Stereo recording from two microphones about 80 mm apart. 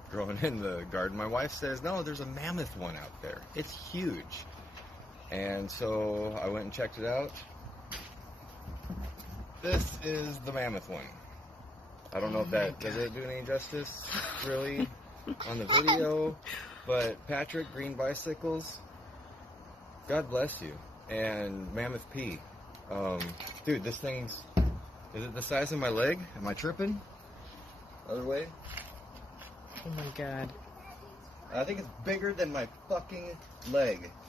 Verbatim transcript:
growing in the garden. My wife says, no, there's a mammoth one out there. It's huge. And so I went and checked it out. This is the mammoth one. I don't know oh if that does it do any justice, really, on the video. But Patrick, Green Bicycles, God bless you. And Mammoth P. Um, dude, this thing's... Is it the size of my leg? Am I tripping? Other way? Oh my God. I think it's bigger than my fucking leg.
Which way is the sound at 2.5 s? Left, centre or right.
Left.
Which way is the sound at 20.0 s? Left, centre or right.
Centre.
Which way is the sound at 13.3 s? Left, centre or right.
Left.